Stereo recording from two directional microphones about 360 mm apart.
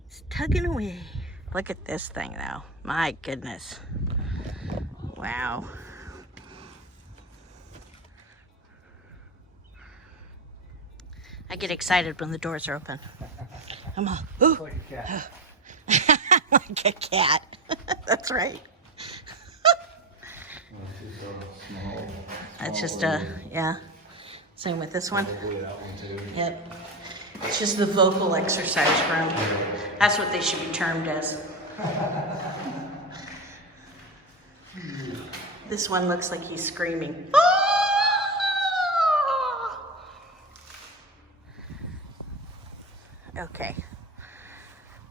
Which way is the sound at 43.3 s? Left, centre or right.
Centre.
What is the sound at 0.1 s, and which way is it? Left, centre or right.
A woman's voice, centre.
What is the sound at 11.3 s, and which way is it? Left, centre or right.
Speech, centre.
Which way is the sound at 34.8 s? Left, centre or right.
Centre.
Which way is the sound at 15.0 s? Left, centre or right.
Right.